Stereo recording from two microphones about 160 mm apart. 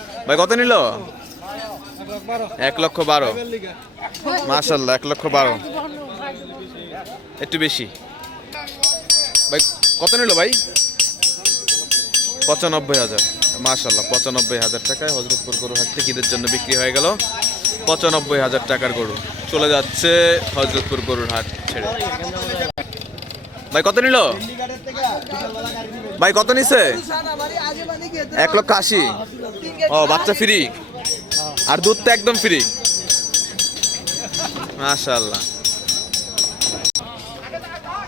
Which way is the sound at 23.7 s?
10° right (ahead or behind).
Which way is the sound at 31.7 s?
20° right (ahead or behind).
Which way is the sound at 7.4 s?
Centre (ahead or behind).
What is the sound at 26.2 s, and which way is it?
Speech, 20° right (ahead or behind).